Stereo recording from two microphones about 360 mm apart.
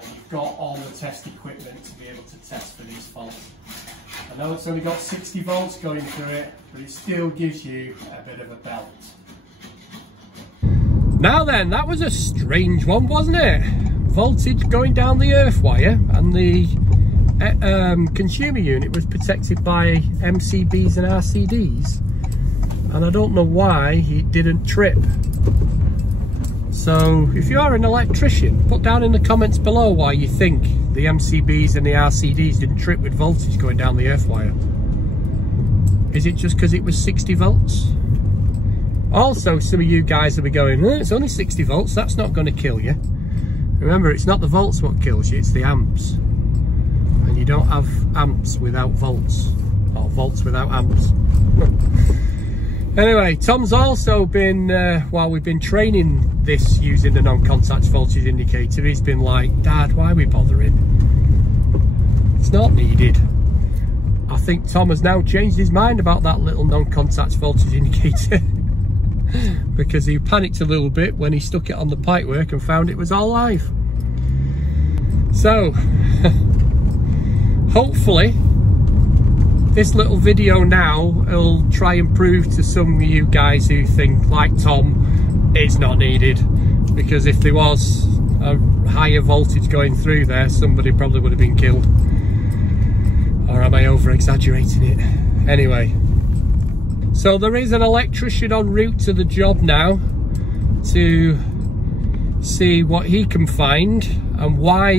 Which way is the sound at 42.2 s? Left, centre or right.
Centre.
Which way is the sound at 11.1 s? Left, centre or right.
Centre.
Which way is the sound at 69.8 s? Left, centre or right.
Centre.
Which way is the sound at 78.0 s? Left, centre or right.
Centre.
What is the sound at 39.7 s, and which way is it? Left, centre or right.
Speech, centre.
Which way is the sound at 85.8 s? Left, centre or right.
Centre.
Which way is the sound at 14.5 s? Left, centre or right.
Centre.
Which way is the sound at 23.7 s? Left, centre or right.
Centre.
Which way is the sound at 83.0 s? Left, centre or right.
Centre.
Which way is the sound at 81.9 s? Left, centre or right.
Left.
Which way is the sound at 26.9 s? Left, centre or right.
Left.